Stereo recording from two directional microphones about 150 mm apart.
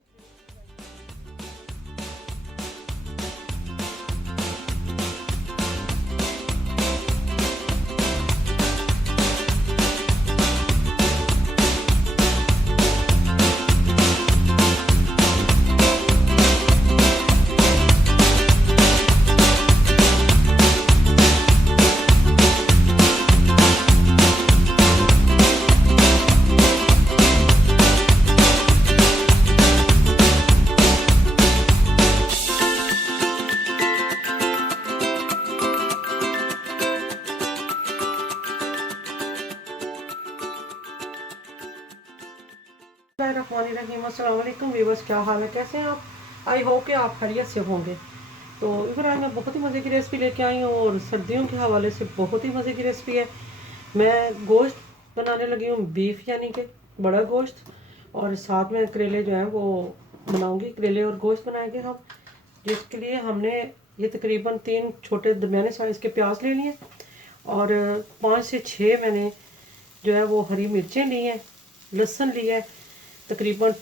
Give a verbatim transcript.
अस्सलाम वालेकुम व्यूअर्स, क्या हाल है, कैसे हैं आप? आई होप कि आप खैरियत से होंगे। तो इधर आज मैं बहुत ही मज़े की रेसिपी लेके आई हूँ और सर्दियों के हवाले से बहुत ही मज़े की रेसिपी है। मैं गोश्त बनाने लगी हूँ, बीफ यानी कि बड़ा गोश्त, और साथ में करेले जो हैं वो बनाऊँगी। करेले और गोश्त बनाएंगे हम, जिसके लिए हमने ये तकरीबन तीन छोटे दरमियाने साइज़ के प्याज ले लिए और पाँच से छः मैंने जो है वो हरी मिर्चें ली हैं, लहसुन लिया है, तकरीबन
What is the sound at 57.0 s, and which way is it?
Speech, 50° right (ahead or behind).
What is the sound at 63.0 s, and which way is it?
Speech, 55° right (ahead or behind).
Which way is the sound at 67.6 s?
60° right (ahead or behind).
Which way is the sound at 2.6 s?
Centre (ahead or behind).